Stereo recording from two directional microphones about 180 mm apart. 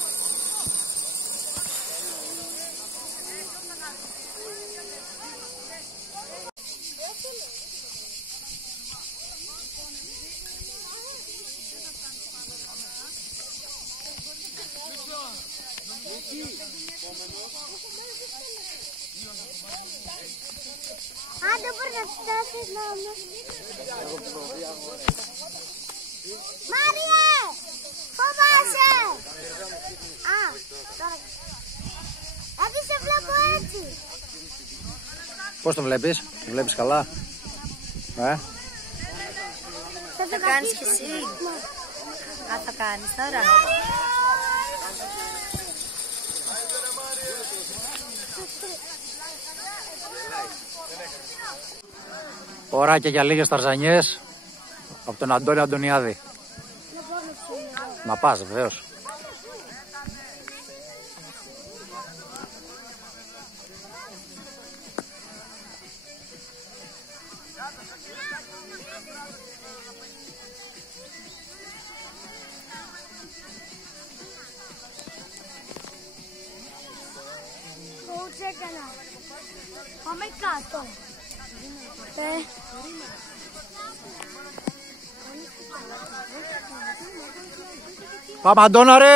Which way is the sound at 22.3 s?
20° right (ahead or behind).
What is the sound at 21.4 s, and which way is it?
Snake, 15° right (ahead or behind).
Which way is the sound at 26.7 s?
20° right (ahead or behind).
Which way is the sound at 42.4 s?
15° right (ahead or behind).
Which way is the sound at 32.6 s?
20° right (ahead or behind).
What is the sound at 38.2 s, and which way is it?
Speech, 15° left (ahead or behind).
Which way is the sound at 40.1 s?
30° right (ahead or behind).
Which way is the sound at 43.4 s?
35° right (ahead or behind).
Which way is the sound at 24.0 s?
30° right (ahead or behind).